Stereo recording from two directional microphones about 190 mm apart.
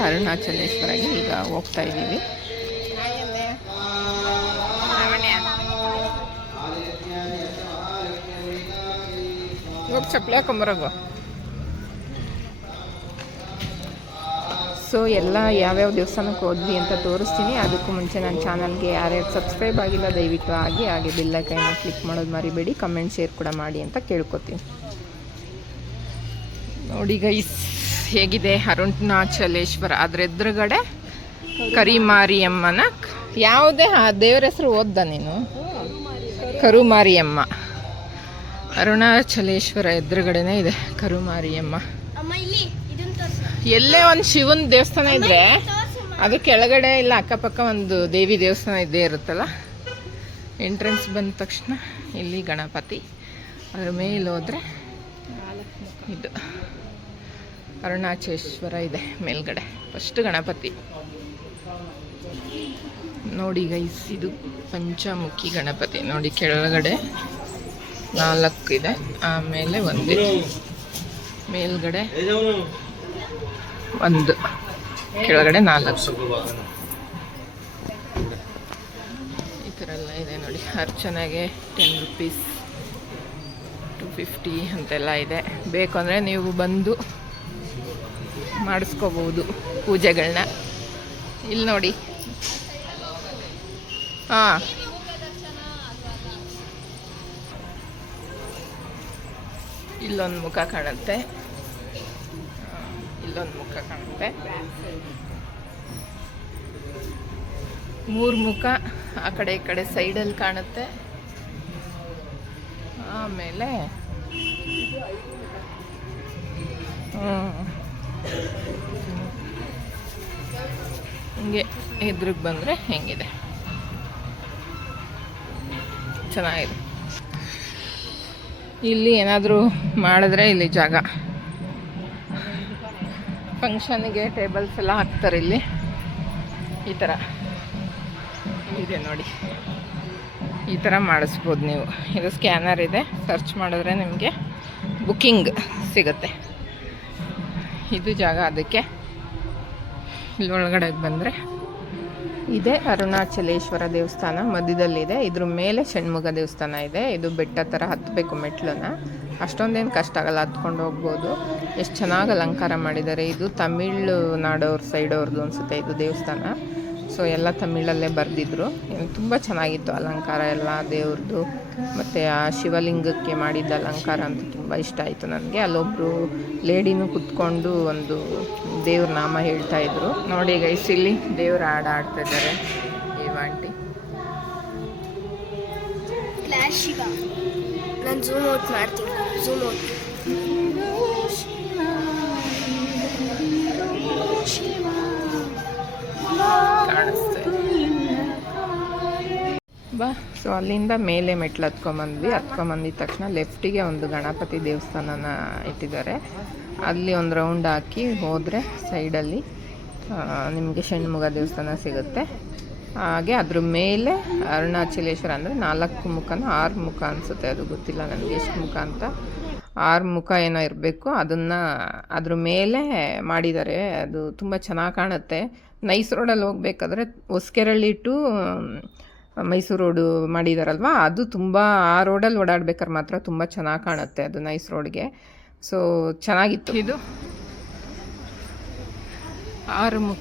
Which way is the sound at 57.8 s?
10° right (ahead or behind).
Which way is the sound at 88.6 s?
5° left (ahead or behind).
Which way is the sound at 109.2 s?
5° left (ahead or behind).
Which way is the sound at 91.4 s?
Centre (ahead or behind).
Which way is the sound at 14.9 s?
10° left (ahead or behind).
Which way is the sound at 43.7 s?
15° right (ahead or behind).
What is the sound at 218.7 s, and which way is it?
Speech, centre (ahead or behind).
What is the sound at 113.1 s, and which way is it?
A woman's voice, centre (ahead or behind).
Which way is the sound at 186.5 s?
50° right (ahead or behind).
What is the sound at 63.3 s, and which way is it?
A woman's voice, 10° right (ahead or behind).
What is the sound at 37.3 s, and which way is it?
Speech, 5° right (ahead or behind).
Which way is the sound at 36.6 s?
45° right (ahead or behind).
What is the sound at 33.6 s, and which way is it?
Speech, 30° right (ahead or behind).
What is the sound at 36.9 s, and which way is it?
Speech, 20° right (ahead or behind).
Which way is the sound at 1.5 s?
5° left (ahead or behind).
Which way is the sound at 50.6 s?
15° right (ahead or behind).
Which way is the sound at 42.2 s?
60° right (ahead or behind).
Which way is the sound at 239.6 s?
Centre (ahead or behind).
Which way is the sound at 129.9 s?
30° right (ahead or behind).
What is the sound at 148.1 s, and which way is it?
A woman's voice, 25° right (ahead or behind).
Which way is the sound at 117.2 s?
10° right (ahead or behind).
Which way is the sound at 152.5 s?
10° left (ahead or behind).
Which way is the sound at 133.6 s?
25° right (ahead or behind).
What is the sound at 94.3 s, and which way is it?
A child's voice, 15° right (ahead or behind).